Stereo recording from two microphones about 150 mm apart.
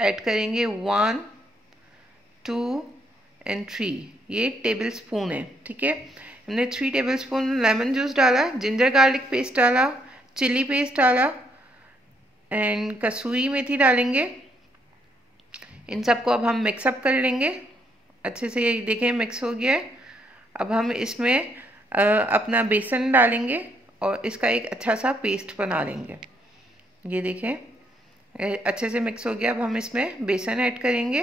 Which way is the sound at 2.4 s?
5° right (ahead or behind).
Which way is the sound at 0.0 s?
5° right (ahead or behind).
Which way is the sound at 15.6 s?
5° right (ahead or behind).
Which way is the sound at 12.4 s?
10° right (ahead or behind).